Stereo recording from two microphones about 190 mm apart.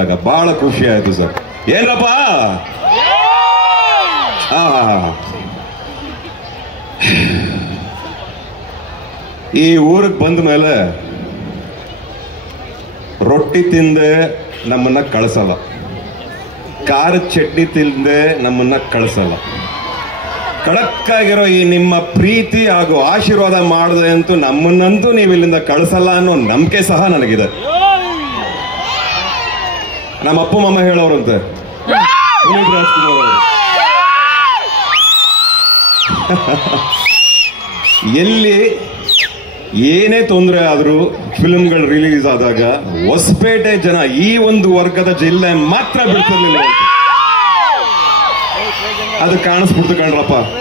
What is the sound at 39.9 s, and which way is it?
A man's voice, 45° right (ahead or behind).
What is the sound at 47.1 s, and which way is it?
Crowd, 30° right (ahead or behind).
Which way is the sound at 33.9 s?
10° right (ahead or behind).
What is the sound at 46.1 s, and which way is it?
Speech, 30° right (ahead or behind).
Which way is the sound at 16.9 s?
45° right (ahead or behind).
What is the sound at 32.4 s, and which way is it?
Speech, 25° right (ahead or behind).